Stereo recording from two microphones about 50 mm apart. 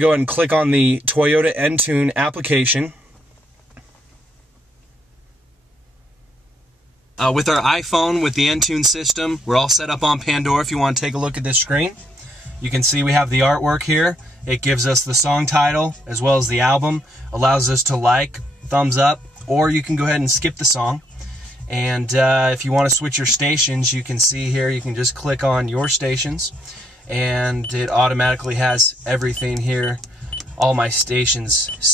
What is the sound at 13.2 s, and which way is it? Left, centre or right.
Speech, centre.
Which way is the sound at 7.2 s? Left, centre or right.
Centre.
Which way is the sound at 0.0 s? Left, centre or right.
Right.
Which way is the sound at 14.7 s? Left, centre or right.
Centre.